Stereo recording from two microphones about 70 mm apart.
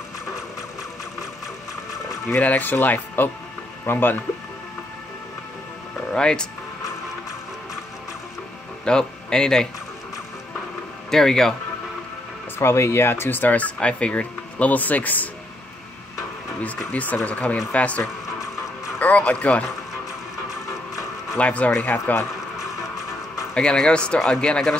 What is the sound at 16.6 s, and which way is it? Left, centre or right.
Speech, left.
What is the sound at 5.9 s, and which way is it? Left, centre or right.
Music, centre.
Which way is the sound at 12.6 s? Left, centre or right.
Left.